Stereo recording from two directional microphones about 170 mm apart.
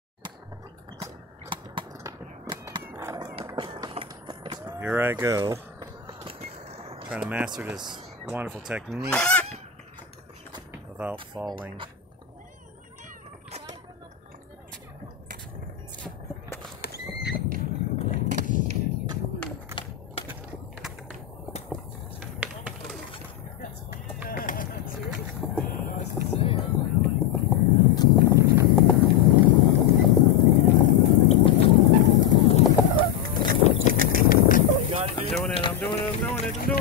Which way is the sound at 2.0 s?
20° right (ahead or behind).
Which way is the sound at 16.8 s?
65° left (ahead or behind).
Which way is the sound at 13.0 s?
45° right (ahead or behind).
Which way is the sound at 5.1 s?
20° right (ahead or behind).